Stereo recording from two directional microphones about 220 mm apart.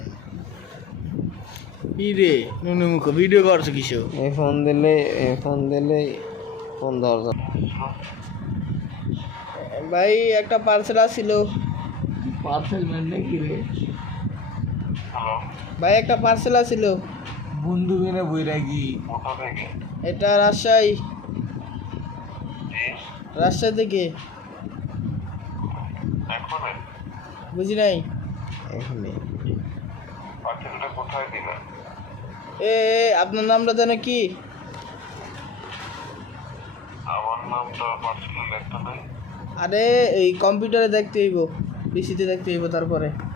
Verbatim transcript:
কি রে নুনু মুখ ভিডিও করছ কিসো এই ফোন দিলে এই ফোন দিলে ফোন ধরছ ভাই একটা পার্সেল আসছিল পার্সেল মানে কি রে হ্যালো ভাই একটা পার্সেল আসছিল বন্ধু মেনে বৈরাগী কোথা থেকে এটা রাজশাহী রাজশাহী থেকে এখন বুঝি নাই এখানে পার্সেলটা কোথায় দিলা এ আপনার নামটা জানো কি আমার নামটা পার্সেলে লেখা নাই আরে এই কম্পিউটারে দেখতে হইব পিসিতে দেখতে হইব তারপরে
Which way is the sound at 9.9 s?
35° left (ahead or behind).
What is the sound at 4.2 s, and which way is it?
Speech, 35° left (ahead or behind).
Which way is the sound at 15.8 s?
30° left (ahead or behind).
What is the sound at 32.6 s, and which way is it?
Speech, 30° left (ahead or behind).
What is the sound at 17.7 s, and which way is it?
Speech, 10° right (ahead or behind).